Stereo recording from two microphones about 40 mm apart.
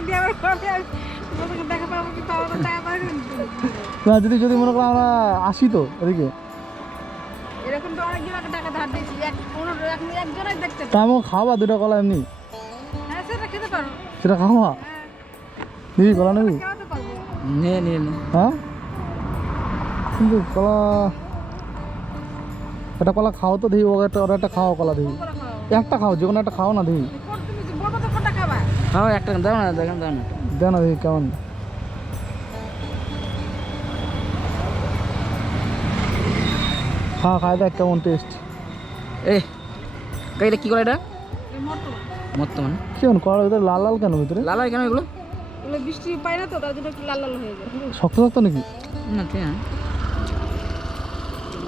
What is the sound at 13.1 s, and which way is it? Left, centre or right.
Music, centre.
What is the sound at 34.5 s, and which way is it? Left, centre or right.
Vehicle, left.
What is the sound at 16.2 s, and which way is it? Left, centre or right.
Speech, left.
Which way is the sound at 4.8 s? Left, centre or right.
Left.